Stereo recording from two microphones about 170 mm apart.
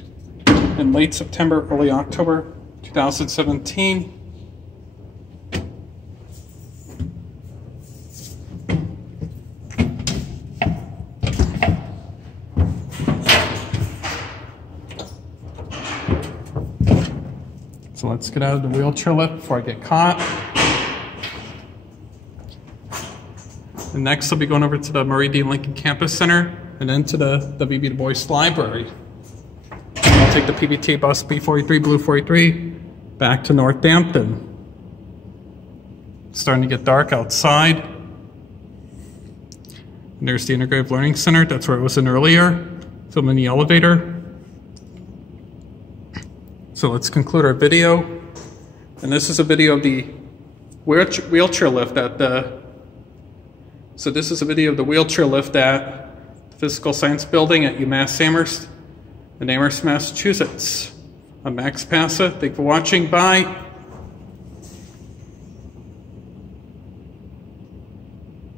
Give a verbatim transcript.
in late September, early October two thousand seventeen. So let's get out of the wheelchair lift before I get caught. And next I'll be going over to the Murray D. Lincoln Campus Center and then to the W B Du Bois Library. I'll take the P B T bus B forty-three Blue forty-three back to Northampton. It's starting to get dark outside. And there's the Integrative Learning Center. That's where I was in earlier, filming the elevator. So let's conclude our video. And this is a video of the wheelchair lift at the, so this is a video of the wheelchair lift at the Physical Science Building at UMass Amherst in Amherst, Massachusetts. I'm Max Passa. Thank you for watching. Bye.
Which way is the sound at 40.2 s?
Centre (ahead or behind).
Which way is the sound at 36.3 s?
10° left (ahead or behind).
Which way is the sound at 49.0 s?
15° left (ahead or behind).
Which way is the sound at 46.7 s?
15° left (ahead or behind).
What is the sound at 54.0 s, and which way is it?
A man's voice, 5° left (ahead or behind).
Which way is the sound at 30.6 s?
20° left (ahead or behind).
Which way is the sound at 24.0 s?
5° left (ahead or behind).